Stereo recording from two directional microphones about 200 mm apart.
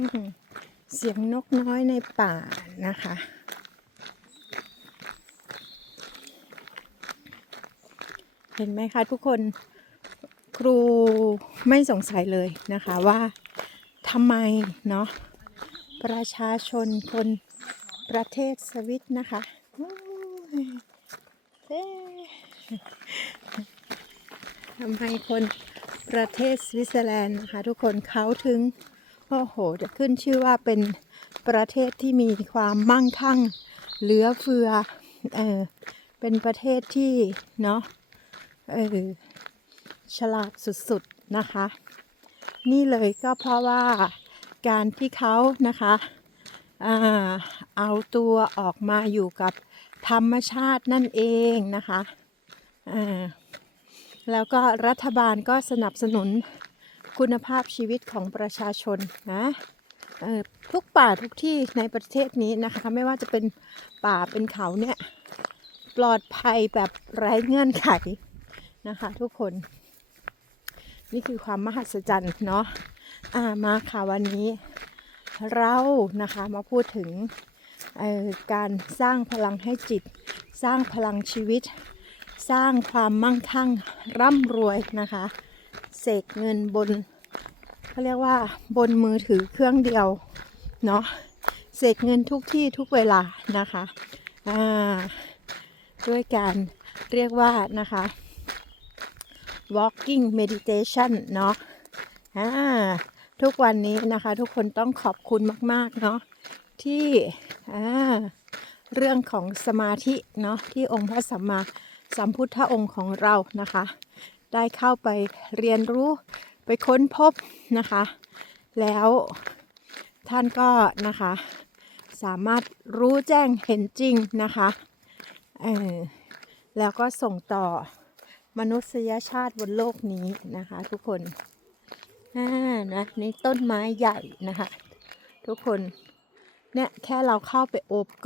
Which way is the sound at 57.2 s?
20° left (ahead or behind).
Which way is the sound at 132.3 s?
20° left (ahead or behind).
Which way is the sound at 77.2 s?
55° right (ahead or behind).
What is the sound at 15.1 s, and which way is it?
Dog, 60° right (ahead or behind).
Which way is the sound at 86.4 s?
25° left (ahead or behind).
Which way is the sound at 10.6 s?
30° left (ahead or behind).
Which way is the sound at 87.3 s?
55° right (ahead or behind).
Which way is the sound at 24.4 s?
55° right (ahead or behind).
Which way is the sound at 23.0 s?
30° left (ahead or behind).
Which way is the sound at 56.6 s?
60° right (ahead or behind).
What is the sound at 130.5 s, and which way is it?
Speech, 20° left (ahead or behind).